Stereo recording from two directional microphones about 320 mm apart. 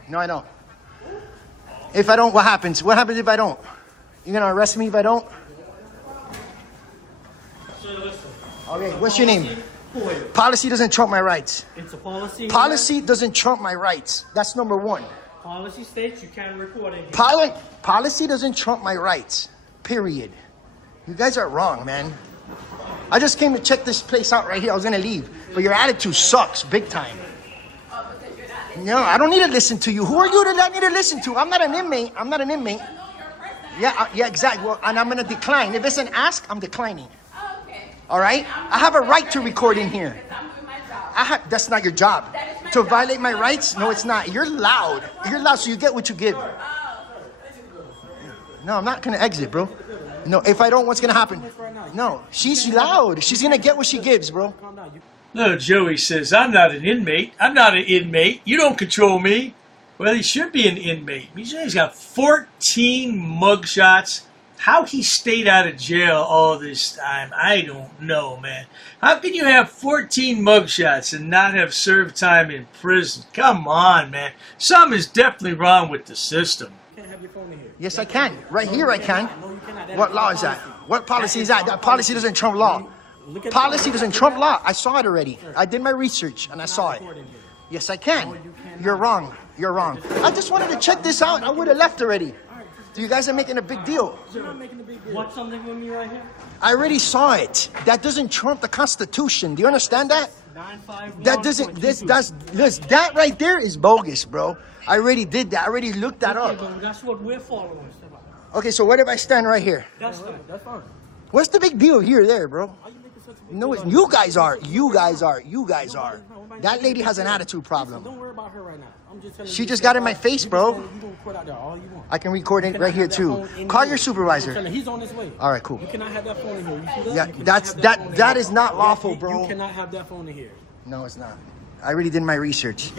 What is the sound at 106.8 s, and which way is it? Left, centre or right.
Speech, right.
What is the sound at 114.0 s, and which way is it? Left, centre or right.
Speech, left.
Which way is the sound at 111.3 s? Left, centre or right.
Left.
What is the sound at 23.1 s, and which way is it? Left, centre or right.
A man's voice, centre.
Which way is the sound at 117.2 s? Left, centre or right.
Centre.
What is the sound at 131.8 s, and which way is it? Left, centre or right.
Speech, centre.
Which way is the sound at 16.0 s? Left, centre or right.
Left.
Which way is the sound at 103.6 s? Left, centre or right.
Centre.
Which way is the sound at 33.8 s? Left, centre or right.
Centre.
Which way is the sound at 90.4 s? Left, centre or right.
Left.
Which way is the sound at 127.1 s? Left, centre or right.
Centre.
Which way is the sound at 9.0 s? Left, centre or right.
Left.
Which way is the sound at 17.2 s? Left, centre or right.
Centre.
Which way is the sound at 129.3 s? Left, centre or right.
Left.